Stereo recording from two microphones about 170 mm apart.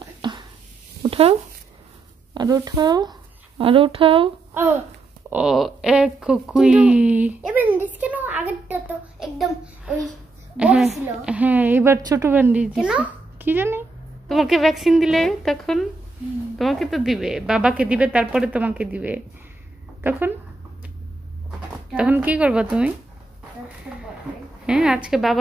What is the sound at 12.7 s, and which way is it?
A child's voice, 5° right (ahead or behind).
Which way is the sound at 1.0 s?
35° right (ahead or behind).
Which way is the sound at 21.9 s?
10° right (ahead or behind).